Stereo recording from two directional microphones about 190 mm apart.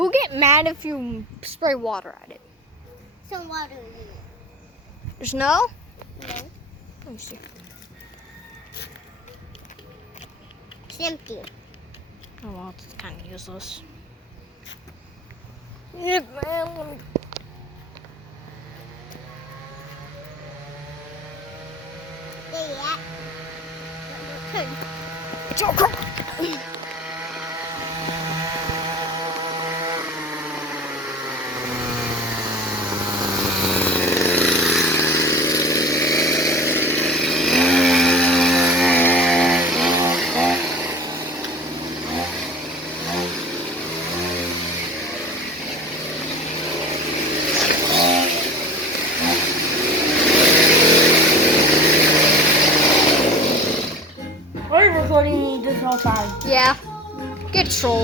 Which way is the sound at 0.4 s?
15° right (ahead or behind).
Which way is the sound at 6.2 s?
40° left (ahead or behind).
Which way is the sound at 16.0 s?
5° left (ahead or behind).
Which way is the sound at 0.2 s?
25° right (ahead or behind).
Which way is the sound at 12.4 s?
10° left (ahead or behind).